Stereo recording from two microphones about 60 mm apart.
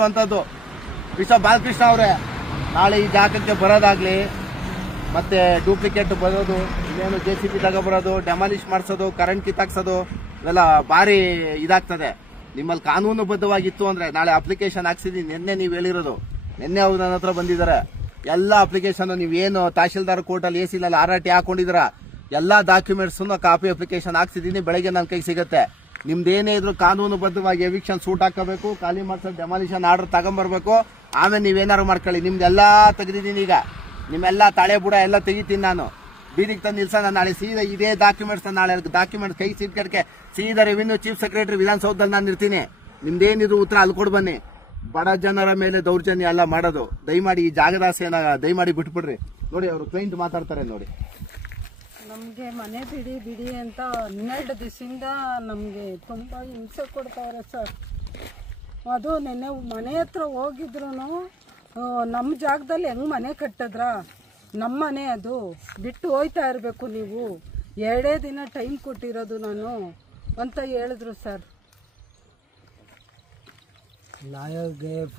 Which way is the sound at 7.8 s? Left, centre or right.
Right.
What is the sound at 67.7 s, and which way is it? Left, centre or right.
Speech, right.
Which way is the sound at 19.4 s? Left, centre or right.
Right.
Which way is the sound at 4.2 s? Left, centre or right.
Centre.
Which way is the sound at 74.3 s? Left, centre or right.
Right.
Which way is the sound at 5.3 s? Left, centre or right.
Right.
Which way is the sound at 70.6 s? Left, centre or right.
Right.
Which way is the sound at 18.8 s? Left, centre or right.
Right.